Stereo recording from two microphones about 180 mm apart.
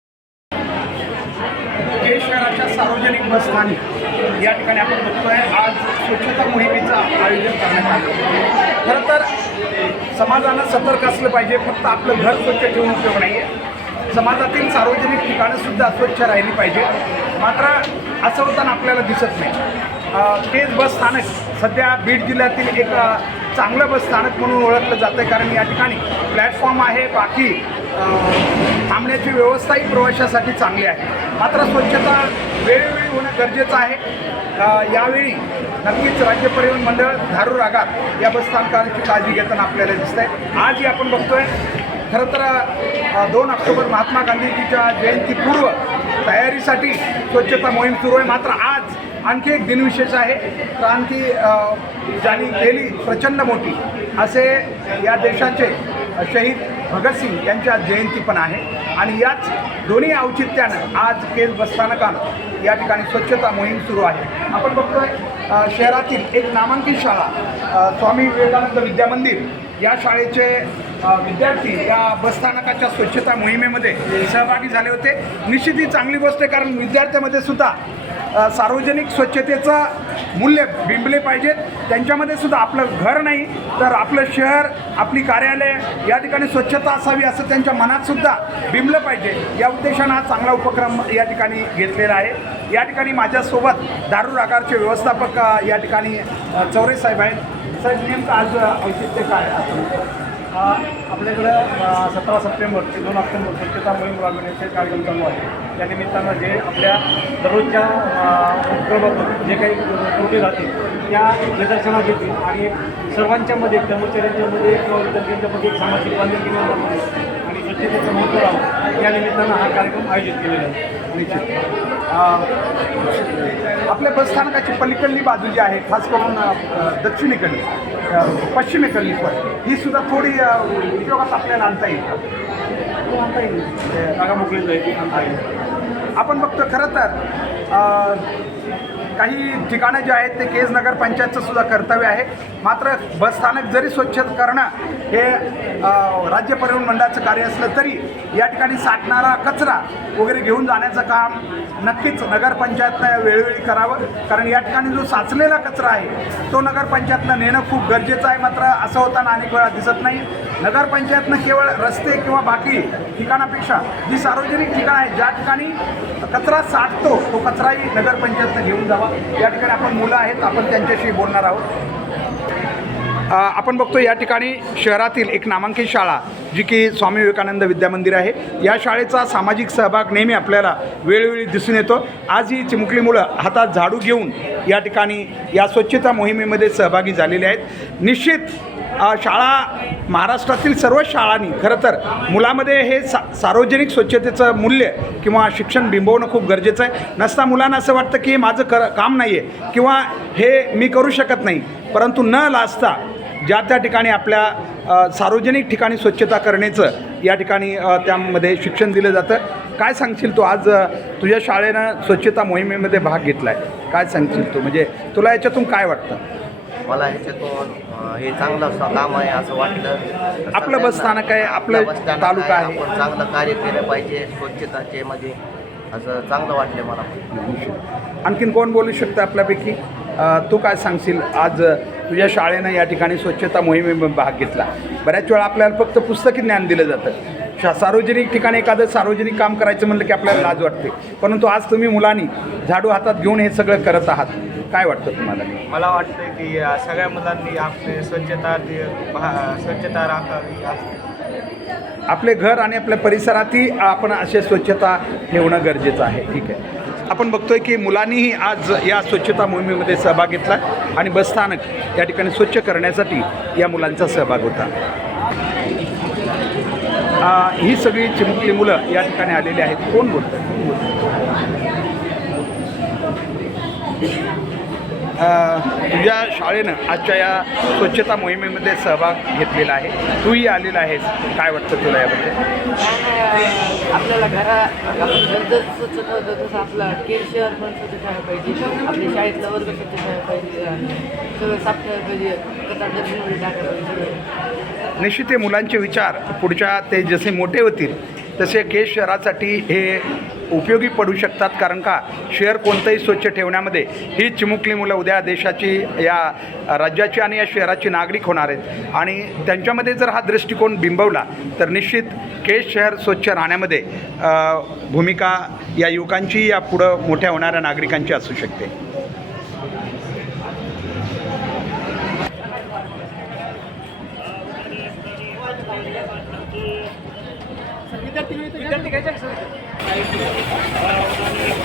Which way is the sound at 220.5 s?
5° right (ahead or behind).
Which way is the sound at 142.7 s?
5° right (ahead or behind).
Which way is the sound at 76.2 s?
45° right (ahead or behind).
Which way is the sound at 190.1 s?
Centre (ahead or behind).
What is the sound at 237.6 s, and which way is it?
A man's voice, 10° right (ahead or behind).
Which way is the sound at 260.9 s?
5° left (ahead or behind).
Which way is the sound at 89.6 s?
15° right (ahead or behind).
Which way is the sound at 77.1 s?
20° right (ahead or behind).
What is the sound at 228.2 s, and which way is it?
A man's voice, 15° right (ahead or behind).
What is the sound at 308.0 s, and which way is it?
A man's voice, 5° right (ahead or behind).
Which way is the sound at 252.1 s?
10° right (ahead or behind).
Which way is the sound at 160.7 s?
20° right (ahead or behind).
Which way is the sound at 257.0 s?
5° right (ahead or behind).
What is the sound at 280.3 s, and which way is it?
A man's voice, 5° right (ahead or behind).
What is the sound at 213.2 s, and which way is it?
A man's voice, 5° right (ahead or behind).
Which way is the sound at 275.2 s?
Centre (ahead or behind).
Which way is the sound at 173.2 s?
Centre (ahead or behind).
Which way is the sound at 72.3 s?
35° right (ahead or behind).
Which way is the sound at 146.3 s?
20° right (ahead or behind).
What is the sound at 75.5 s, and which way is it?
Speech, 90° right.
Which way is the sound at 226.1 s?
10° right (ahead or behind).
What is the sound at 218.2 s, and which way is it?
A man's voice, 10° right (ahead or behind).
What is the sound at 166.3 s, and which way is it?
A woman's voice, 15° right (ahead or behind).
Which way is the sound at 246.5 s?
Centre (ahead or behind).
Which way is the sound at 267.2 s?
5° left (ahead or behind).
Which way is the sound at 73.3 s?
65° right (ahead or behind).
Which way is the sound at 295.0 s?
10° right (ahead or behind).